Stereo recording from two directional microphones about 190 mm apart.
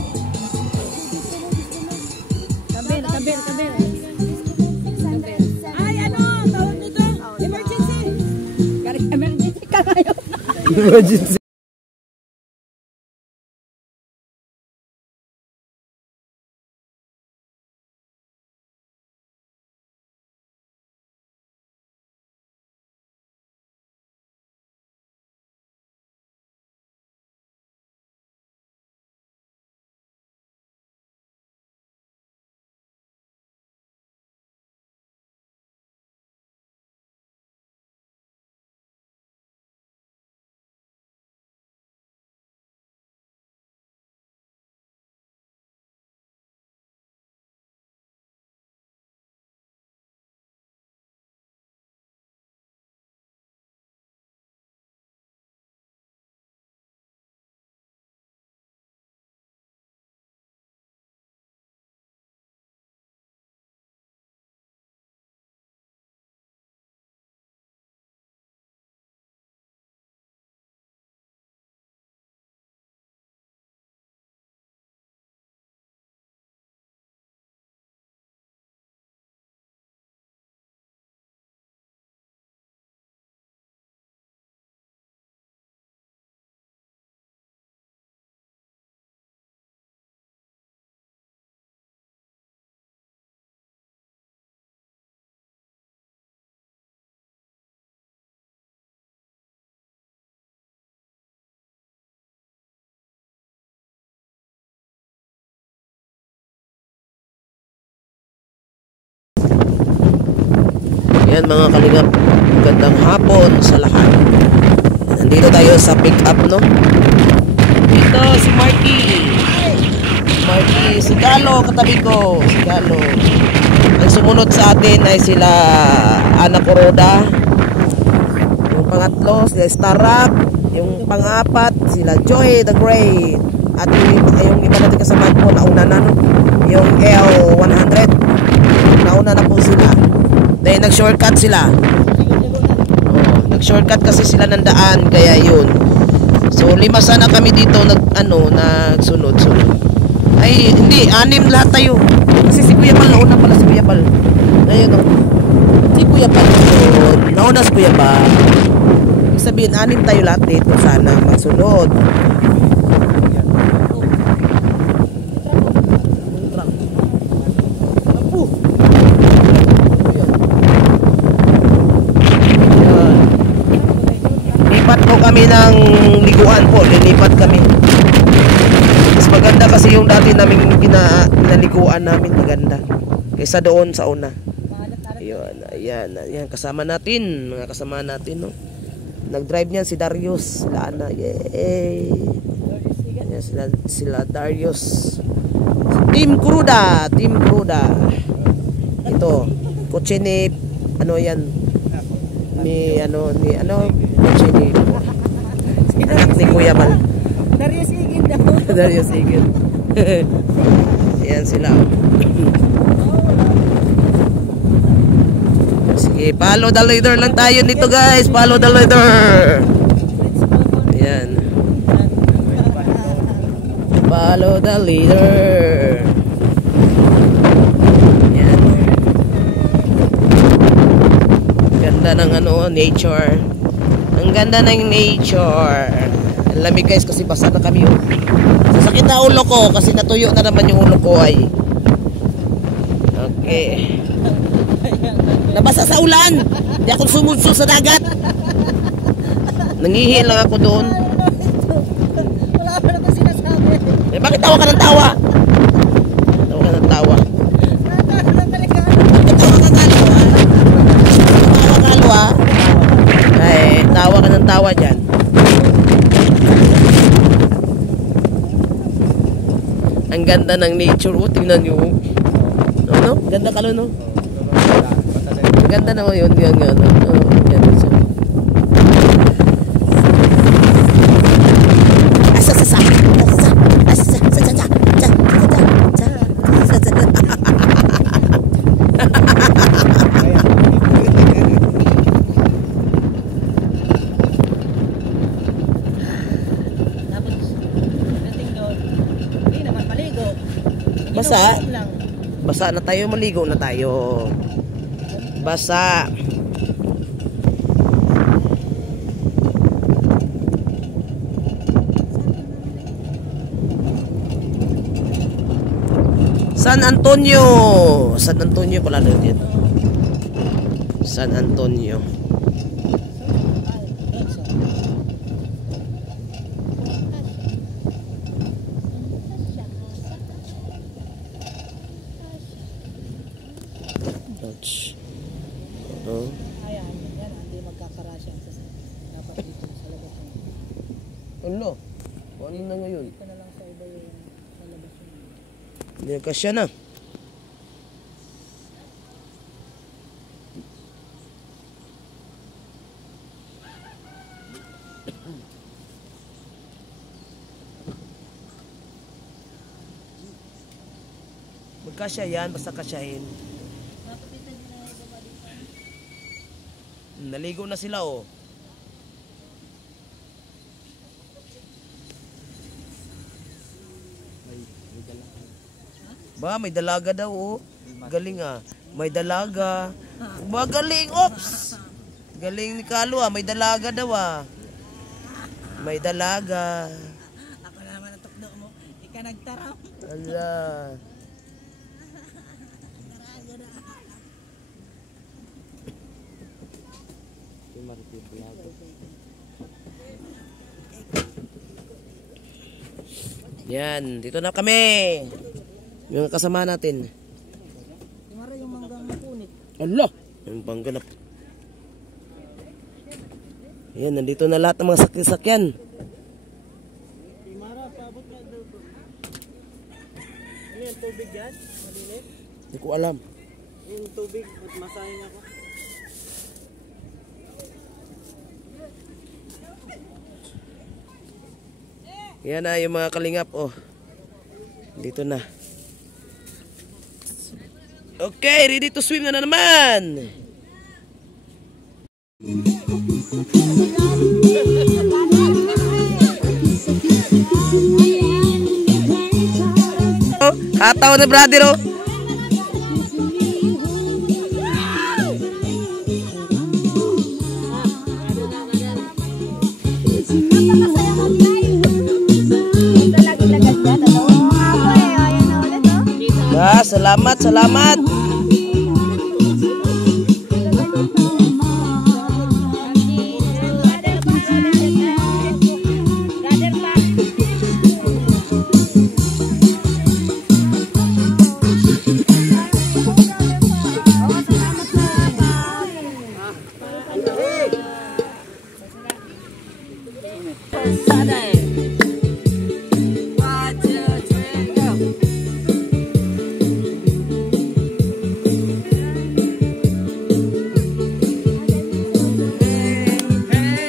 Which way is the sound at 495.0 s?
30° left (ahead or behind).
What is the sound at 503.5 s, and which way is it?
Music, 65° right (ahead or behind).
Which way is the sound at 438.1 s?
10° right (ahead or behind).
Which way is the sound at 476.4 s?
25° left (ahead or behind).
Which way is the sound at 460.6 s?
10° left (ahead or behind).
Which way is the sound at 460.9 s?
30° left (ahead or behind).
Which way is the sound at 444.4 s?
Centre (ahead or behind).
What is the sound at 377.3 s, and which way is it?
Speech, 25° left (ahead or behind).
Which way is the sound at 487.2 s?
40° left (ahead or behind).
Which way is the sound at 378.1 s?
5° right (ahead or behind).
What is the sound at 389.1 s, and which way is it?
A woman's voice, 30° left (ahead or behind).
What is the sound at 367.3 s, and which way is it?
Speech, centre (ahead or behind).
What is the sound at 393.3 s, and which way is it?
Vehicle, 30° left (ahead or behind).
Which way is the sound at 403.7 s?
Centre (ahead or behind).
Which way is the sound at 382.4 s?
Centre (ahead or behind).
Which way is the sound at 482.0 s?
10° right (ahead or behind).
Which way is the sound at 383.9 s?
Centre (ahead or behind).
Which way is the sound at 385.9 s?
10° right (ahead or behind).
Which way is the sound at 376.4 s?
5° left (ahead or behind).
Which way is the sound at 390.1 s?
15° left (ahead or behind).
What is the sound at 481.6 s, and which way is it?
Music, centre (ahead or behind).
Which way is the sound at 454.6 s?
5° right (ahead or behind).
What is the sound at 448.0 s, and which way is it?
Music, centre (ahead or behind).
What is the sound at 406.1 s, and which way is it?
A man's voice, 45° right (ahead or behind).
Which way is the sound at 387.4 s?
25° left (ahead or behind).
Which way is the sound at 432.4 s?
5° left (ahead or behind).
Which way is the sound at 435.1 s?
25° right (ahead or behind).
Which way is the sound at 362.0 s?
Centre (ahead or behind).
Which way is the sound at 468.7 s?
35° left (ahead or behind).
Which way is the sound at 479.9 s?
30° left (ahead or behind).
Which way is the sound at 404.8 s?
Centre (ahead or behind).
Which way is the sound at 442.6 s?
30° left (ahead or behind).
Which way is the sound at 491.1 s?
10° left (ahead or behind).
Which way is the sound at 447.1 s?
20° left (ahead or behind).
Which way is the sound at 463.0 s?
35° left (ahead or behind).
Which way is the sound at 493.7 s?
35° left (ahead or behind).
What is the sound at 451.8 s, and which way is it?
Music, 35° left (ahead or behind).